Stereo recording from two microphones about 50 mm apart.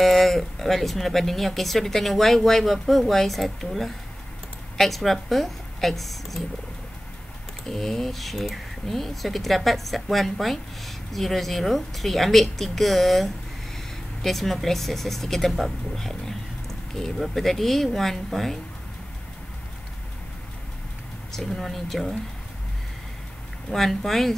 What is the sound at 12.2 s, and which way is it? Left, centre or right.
Speech, centre.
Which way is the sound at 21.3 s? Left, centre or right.
Centre.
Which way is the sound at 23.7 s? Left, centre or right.
Centre.